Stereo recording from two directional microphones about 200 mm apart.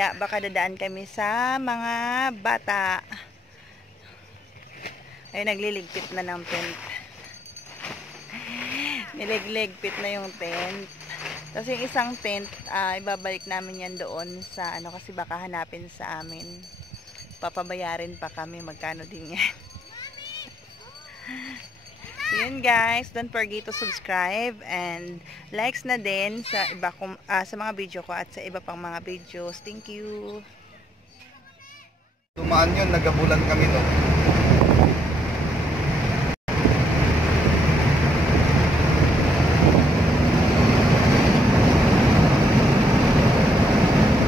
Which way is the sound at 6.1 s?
5° left (ahead or behind).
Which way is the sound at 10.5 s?
5° right (ahead or behind).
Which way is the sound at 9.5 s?
10° left (ahead or behind).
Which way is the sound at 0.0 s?
Centre (ahead or behind).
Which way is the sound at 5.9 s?
15° left (ahead or behind).